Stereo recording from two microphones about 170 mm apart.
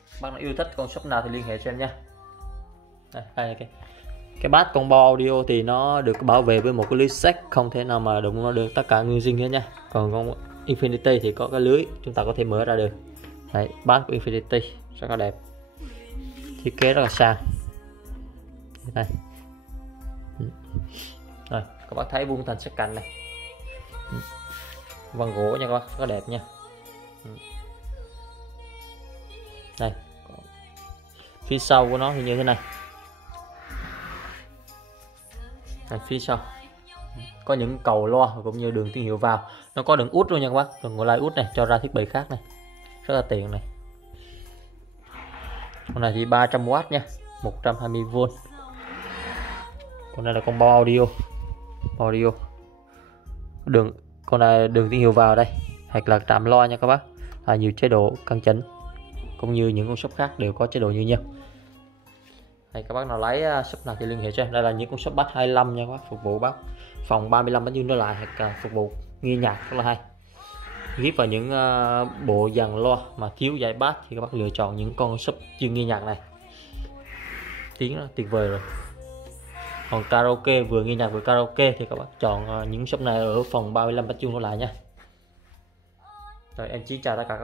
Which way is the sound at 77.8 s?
25° right (ahead or behind).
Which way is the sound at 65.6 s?
40° right (ahead or behind).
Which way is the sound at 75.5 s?
30° right (ahead or behind).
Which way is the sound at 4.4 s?
55° right (ahead or behind).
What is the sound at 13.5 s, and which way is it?
Speech, 55° right (ahead or behind).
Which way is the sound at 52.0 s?
70° right (ahead or behind).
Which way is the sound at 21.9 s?
25° right (ahead or behind).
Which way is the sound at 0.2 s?
10° right (ahead or behind).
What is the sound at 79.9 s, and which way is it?
Speech, 35° right (ahead or behind).